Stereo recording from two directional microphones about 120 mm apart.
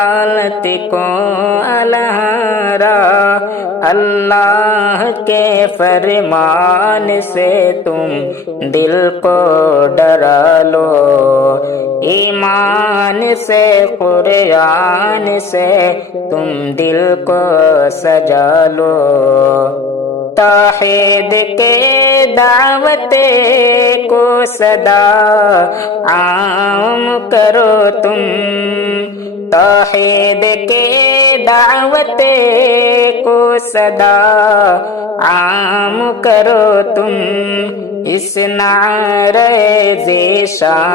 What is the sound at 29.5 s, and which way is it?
Music, 25° left (ahead or behind).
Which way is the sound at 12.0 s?
25° left (ahead or behind).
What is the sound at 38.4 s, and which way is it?
Music, 30° left (ahead or behind).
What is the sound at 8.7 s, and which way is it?
Music, 25° left (ahead or behind).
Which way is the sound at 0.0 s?
20° left (ahead or behind).